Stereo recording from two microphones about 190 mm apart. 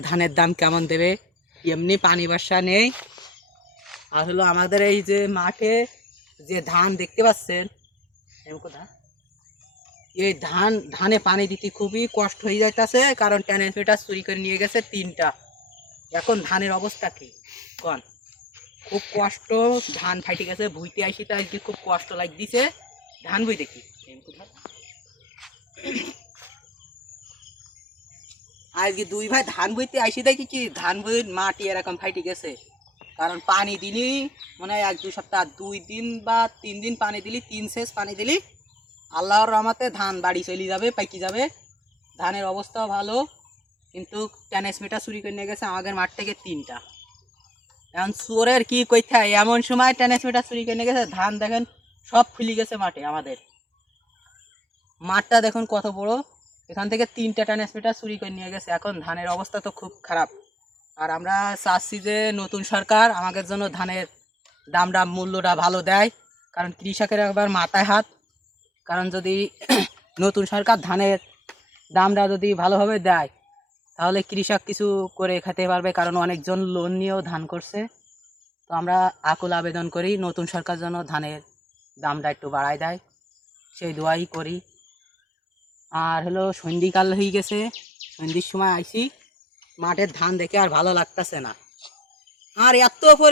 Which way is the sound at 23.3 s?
20° left (ahead or behind).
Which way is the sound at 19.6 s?
25° left (ahead or behind).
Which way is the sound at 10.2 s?
60° left (ahead or behind).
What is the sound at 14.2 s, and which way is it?
Speech, 30° left (ahead or behind).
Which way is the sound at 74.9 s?
5° left (ahead or behind).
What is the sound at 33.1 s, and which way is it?
Speech, 15° right (ahead or behind).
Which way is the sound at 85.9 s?
10° right (ahead or behind).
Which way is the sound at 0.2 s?
60° left (ahead or behind).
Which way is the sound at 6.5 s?
60° left (ahead or behind).